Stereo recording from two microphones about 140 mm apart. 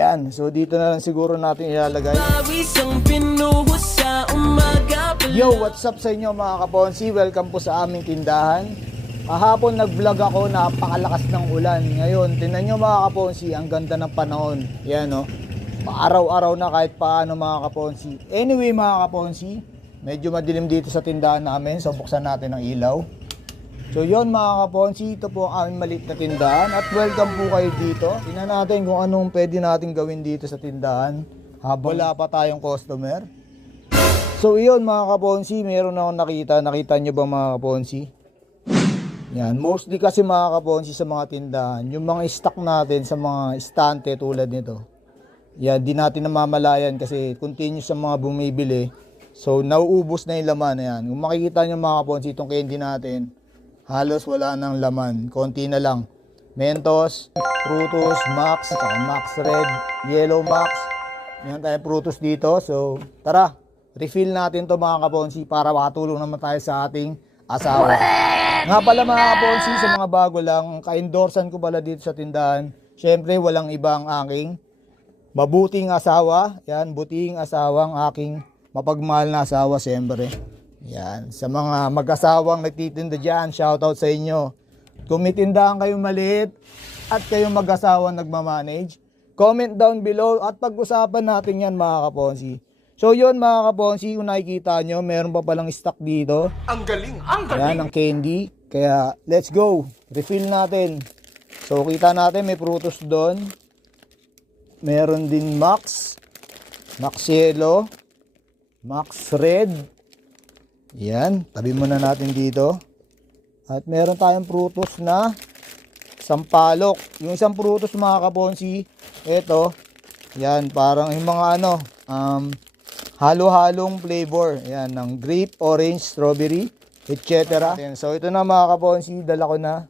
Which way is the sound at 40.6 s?
55° left (ahead or behind).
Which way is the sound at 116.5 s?
5° left (ahead or behind).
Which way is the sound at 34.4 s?
10° left (ahead or behind).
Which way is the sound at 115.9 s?
15° left (ahead or behind).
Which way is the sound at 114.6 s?
15° right (ahead or behind).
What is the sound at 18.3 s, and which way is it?
Speech, 35° left (ahead or behind).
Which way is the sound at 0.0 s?
20° left (ahead or behind).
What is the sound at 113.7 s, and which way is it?
Speech, 40° right (ahead or behind).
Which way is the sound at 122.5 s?
35° right (ahead or behind).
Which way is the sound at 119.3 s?
30° left (ahead or behind).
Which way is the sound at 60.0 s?
20° left (ahead or behind).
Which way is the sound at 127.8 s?
Centre (ahead or behind).